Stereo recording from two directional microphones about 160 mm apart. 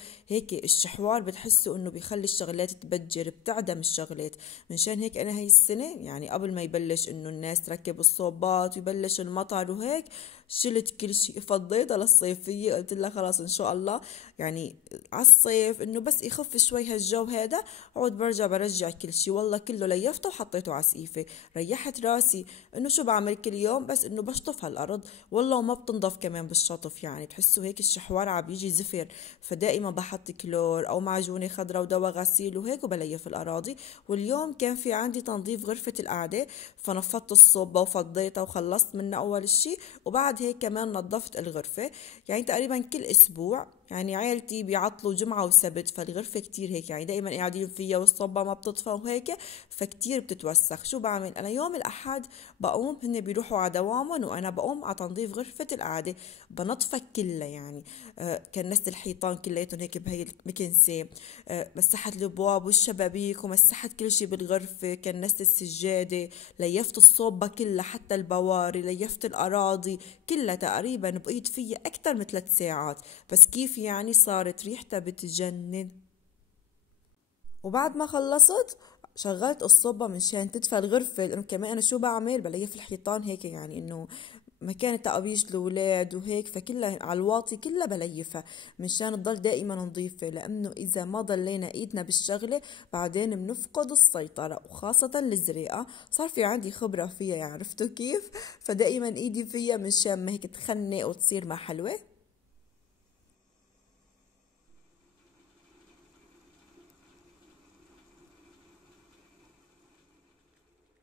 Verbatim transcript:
هيك الشحوار بتحسوا انه بيخلي الشغلات تبجر، بتعدم الشغلات. منشان هيك انا هاي السنة يعني قبل ما يبلش انه الناس تركب الصوبات ويبلش المطر وهيك شلت كل شيء، فضيتها للصيفية. قلت لها خلاص ان شاء الله يعني على الصيف انه بس يخف شوي هالجو هذا عود برجع برجع كل شيء. والله كله ليفته وحطيته على سقيفة، ريحت راسي انه شو بعمل كل يوم بس انه بشطف هالارض والله وما بتنضف كمان بالشطف. يعني بتحسوا هيك الشحوار عم بيجي زفر، فدائما بحط كلور او معجونة خضراء ودواء غسيل وهيك وبليف الاراضي. واليوم كان في عندي تنظيف غرفة القعدة، فنفضت الصوبة وفضيتها وخلصت منها اول شيء، وبعد هيك كمان نظفت الغرفة. يعني تقريبا كل اسبوع يعني عيلتي بيعطلوا جمعة وسبت، فالغرفة كتير هيك يعني دايما قاعدين فيها والصوبة ما بتطفى وهيك، فكتير بتتوسخ. شو بعمل انا يوم الاحد بقوم، هن بيروحوا على دوامهم وانا بقوم على تنظيف غرفة القعدة، بنظفها كلها. يعني آه كنست الحيطان كلياتهم هيك بهي المكنسة، آه مسحت الابواب والشبابيك ومسحت كل شيء بالغرفة، كنست السجادة، ليفت الصوبة كلها حتى البواري، ليفت الاراضي كلها. تقريبا بقيت فيها اكتر من ثلاث ساعات، بس كيف يعني صارت ريحتها بتجنن. وبعد ما خلصت شغلت الصوبة منشان تدفى الغرفة، لأنه كمان أنا شو بعمل بليف الحيطان هيك يعني إنه مكان تقابيش الأولاد وهيك، فكلها على الواطي كلها بليفها منشان تضل دائما نظيفة، لأنه إذا ما ضلينا إيدنا بالشغلة بعدين بنفقد السيطرة، وخاصة الزريقة صار في عندي خبرة فيها. يعني عرفتوا كيف؟ فدائما إيدي فيها منشان ما هيك تخنق وتصير ما حلوة.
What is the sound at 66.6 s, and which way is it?
A woman's voice, 45° left (ahead or behind).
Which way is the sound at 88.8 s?
30° left (ahead or behind).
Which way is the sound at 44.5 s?
45° left (ahead or behind).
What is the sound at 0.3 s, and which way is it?
A woman's voice, 40° left (ahead or behind).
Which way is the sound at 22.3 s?
40° left (ahead or behind).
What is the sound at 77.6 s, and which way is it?
A woman's voice, 25° left (ahead or behind).